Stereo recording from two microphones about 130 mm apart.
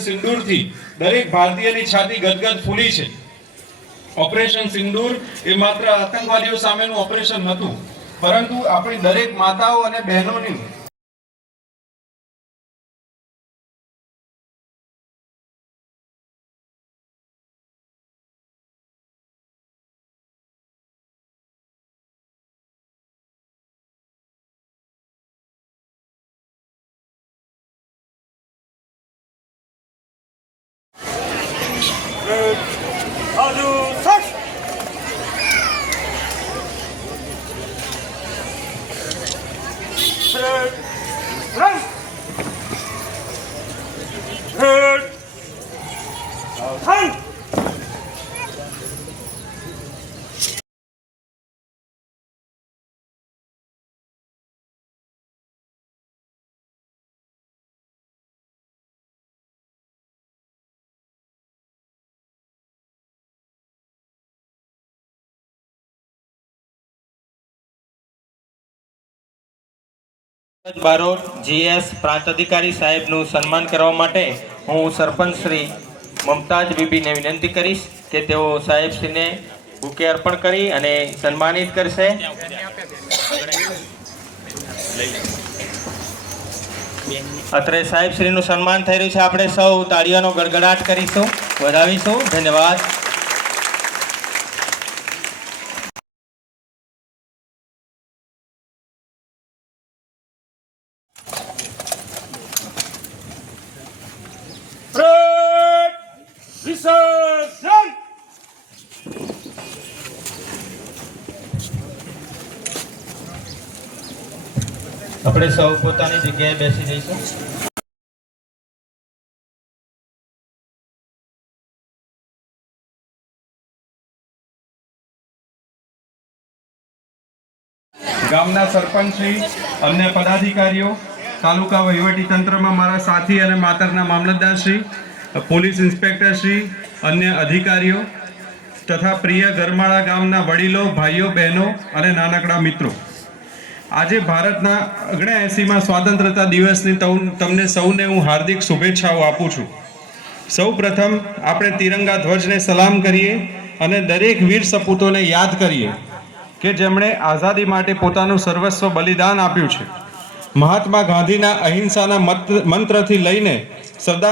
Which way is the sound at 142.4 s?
90° left.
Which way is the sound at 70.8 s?
50° left (ahead or behind).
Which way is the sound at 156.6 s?
45° left (ahead or behind).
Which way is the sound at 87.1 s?
45° left (ahead or behind).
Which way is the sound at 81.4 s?
30° left (ahead or behind).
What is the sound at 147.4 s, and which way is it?
A man's voice, 50° left (ahead or behind).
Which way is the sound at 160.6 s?
90° left.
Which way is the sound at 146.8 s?
90° left.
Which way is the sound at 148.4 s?
90° left.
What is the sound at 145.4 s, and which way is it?
A man's voice, 60° left (ahead or behind).